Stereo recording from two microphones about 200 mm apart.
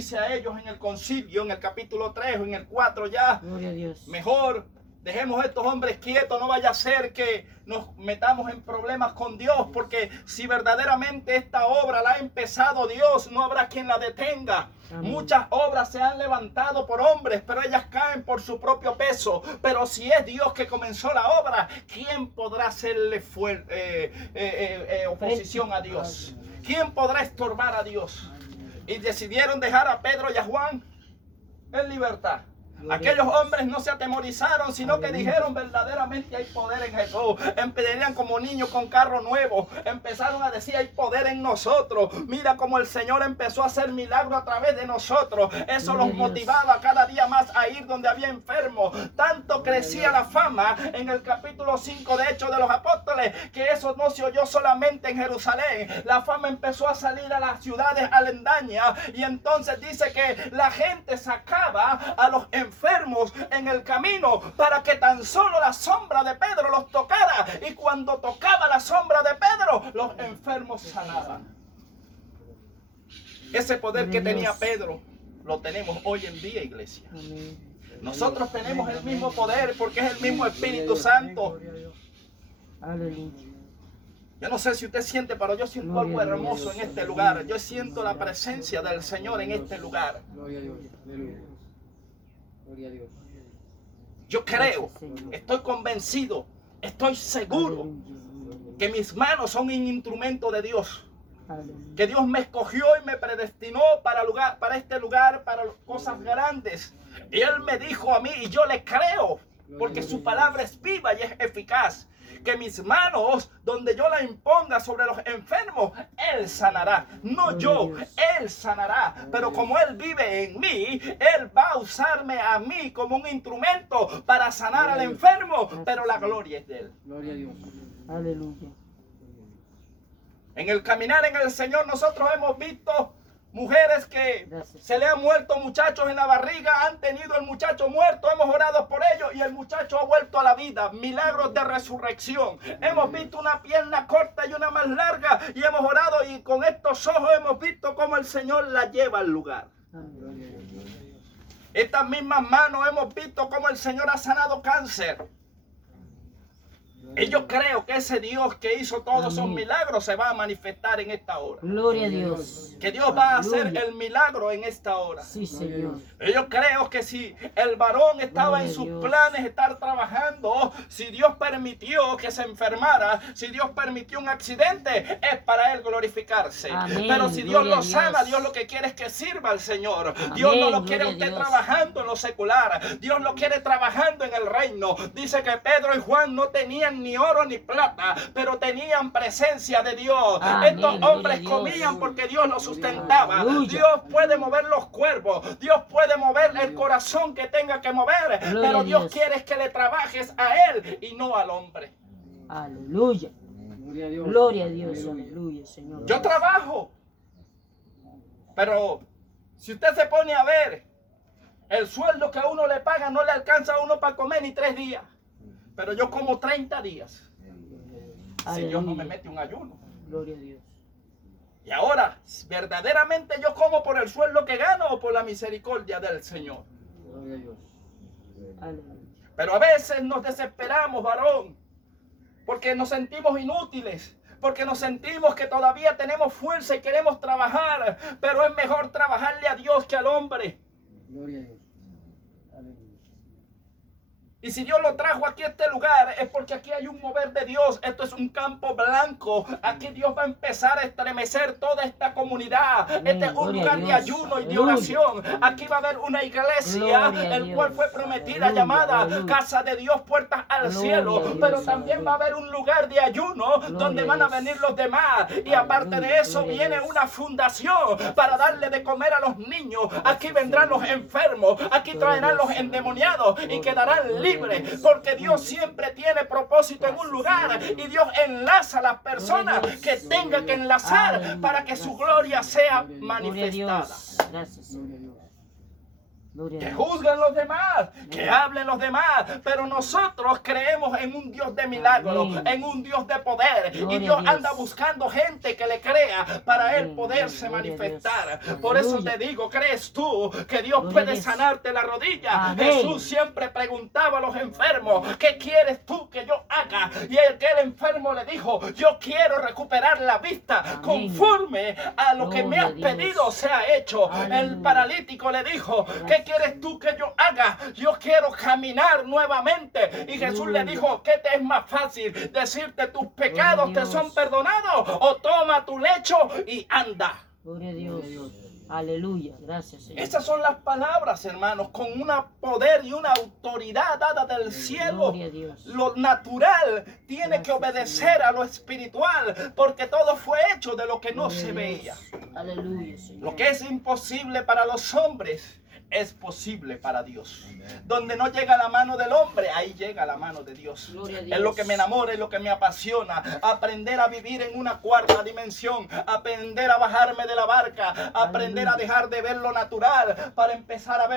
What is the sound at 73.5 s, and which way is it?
Speech, 10° right (ahead or behind).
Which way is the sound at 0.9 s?
10° right (ahead or behind).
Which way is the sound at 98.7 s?
10° right (ahead or behind).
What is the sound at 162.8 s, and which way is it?
A man's voice, centre (ahead or behind).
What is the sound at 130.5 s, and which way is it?
Speech, 5° right (ahead or behind).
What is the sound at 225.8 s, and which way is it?
Speech, 10° right (ahead or behind).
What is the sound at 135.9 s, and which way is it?
Speech, 5° right (ahead or behind).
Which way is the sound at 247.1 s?
10° right (ahead or behind).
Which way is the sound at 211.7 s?
10° right (ahead or behind).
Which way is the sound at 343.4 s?
5° right (ahead or behind).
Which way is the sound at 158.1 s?
5° right (ahead or behind).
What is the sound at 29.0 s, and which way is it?
Speech, 10° right (ahead or behind).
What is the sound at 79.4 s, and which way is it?
Speech, 5° right (ahead or behind).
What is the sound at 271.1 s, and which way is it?
Speech, 10° right (ahead or behind).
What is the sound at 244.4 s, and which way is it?
Speech, 10° right (ahead or behind).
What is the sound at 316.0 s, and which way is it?
Speech, centre (ahead or behind).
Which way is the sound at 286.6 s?
5° right (ahead or behind).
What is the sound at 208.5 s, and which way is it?
Speech, 10° right (ahead or behind).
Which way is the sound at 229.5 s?
10° right (ahead or behind).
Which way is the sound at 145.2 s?
5° right (ahead or behind).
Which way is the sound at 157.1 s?
Centre (ahead or behind).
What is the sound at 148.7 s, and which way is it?
A man's voice, 5° right (ahead or behind).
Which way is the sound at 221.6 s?
10° right (ahead or behind).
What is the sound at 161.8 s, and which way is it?
Speech, 20° left (ahead or behind).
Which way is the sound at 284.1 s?
15° left (ahead or behind).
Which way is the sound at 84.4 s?
10° right (ahead or behind).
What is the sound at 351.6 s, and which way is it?
A man's voice, 5° right (ahead or behind).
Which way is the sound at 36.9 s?
5° right (ahead or behind).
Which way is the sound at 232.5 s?
10° right (ahead or behind).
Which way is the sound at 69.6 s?
10° right (ahead or behind).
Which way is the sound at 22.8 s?
5° right (ahead or behind).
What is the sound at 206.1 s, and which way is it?
Speech, 10° right (ahead or behind).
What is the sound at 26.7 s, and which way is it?
Speech, 5° right (ahead or behind).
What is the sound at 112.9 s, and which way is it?
A man's voice, 10° right (ahead or behind).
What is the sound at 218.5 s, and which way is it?
Speech, 10° right (ahead or behind).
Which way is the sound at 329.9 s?
5° right (ahead or behind).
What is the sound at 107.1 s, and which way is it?
A man's voice, 10° right (ahead or behind).